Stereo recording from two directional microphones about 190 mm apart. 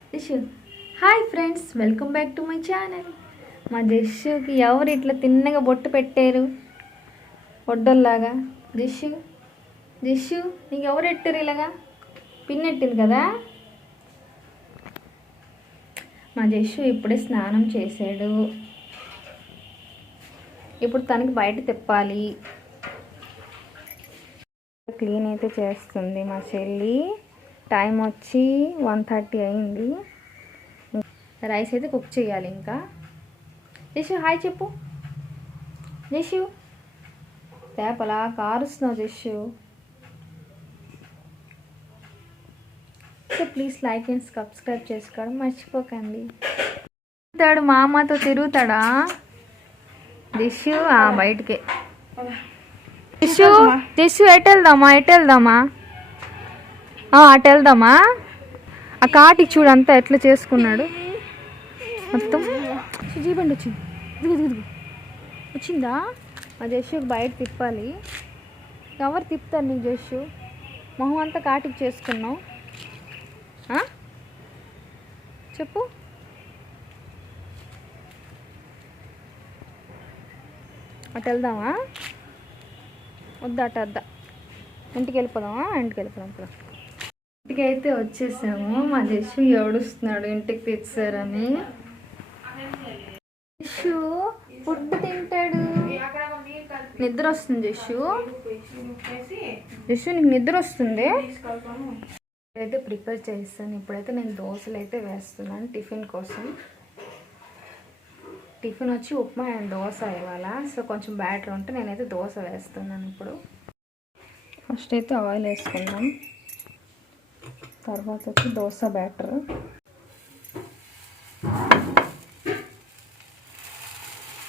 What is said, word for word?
Hi friends, welcome back to my channel. మా జస్సుకి ఎవరు ఇట్లా తిన్నగా బొట్టు పెట్టారు ఒడ్డల్లాగా? జస్సు జస్సు నీకు ఎవరు పెట్టారు ఇలాగా? పిన్నెట్టింది కదా. మా జస్సు ఇప్పుడే స్నానం చేశాడు. ఇప్పుడు తనకి బయట తిప్పాలి. క్లీన్ అయితే చేస్తుంది మా చెల్లి. టైం వచ్చి వన్ థర్టీ అయింది. రైస్ అయితే కుక్ చేయాలి. ఇంకా జస్సు హాయ్ చెప్పు. జస్సు తేపలా కారుస్తున్నావు. జస్సు so please like and subscribe చేసుకోవడం మర్చిపోకండి. తిరుగుతాడు, మా అమ్మతో తిరుగుతాడా జస్సు? బయటికే. జస్సు జస్సు ఎటు వెళ్దామా ఎటు వెళ్దామా అటు వెళ్దామా? ఆ కాటికి చూడు అంతా ఎట్లా చేసుకున్నాడు మొత్తం. జీబండి వచ్చింది, దిగు దిగు వచ్చిందా? మా జస్సుకి బయట తిప్పాలి. ఎవరు తిప్పుతారు నీకు? జస్సు మొహం అంతా కాటికి చేసుకున్నావు. చెప్పు. అటు వెళ్దామా? వద్దా అటు వద్దా. ఇంటికి వెళ్ళిపోదామా? ఇంటికి వెళ్ళిపోదాం. ఇప్పుడు ఇంటికి అయితే వచ్చేసాము. మా జస్సు ఏడుస్తున్నాడు ఇంటికి తెచ్చారని. జస్సు ఫుడ్ తింటాడు. నిద్ర వస్తుంది జస్సు. జస్సు నీకు నిద్ర వస్తుంది. అయితే ప్రిపేర్ చేస్తాను. ఇప్పుడైతే నేను దోశలు అయితే వేస్తున్నాను టిఫిన్ కోసం. టిఫిన్ వచ్చి ఉప్మా అండ్ దోశ ఇవాళ. సో కొంచెం బ్యాటర్ ఉంటే నేనైతే దోశ వేస్తున్నాను. ఇప్పుడు ఫస్ట్ అయితే ఆయిల్ వేసుకుందాం. తర్వాత వచ్చి దోశ బ్యాటర్.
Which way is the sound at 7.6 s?
10° left (ahead or behind).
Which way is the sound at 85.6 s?
10° right (ahead or behind).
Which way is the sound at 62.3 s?
15° right (ahead or behind).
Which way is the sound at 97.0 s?
5° right (ahead or behind).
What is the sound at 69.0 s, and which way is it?
Speech, 5° right (ahead or behind).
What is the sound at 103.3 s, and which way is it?
A woman's voice, 15° right (ahead or behind).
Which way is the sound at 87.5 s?
5° right (ahead or behind).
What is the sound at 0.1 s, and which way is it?
A woman's voice, centre (ahead or behind).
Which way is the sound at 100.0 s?
10° right (ahead or behind).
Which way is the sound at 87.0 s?
5° right (ahead or behind).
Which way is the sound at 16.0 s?
Centre (ahead or behind).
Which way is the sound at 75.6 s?
Centre (ahead or behind).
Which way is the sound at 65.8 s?
Centre (ahead or behind).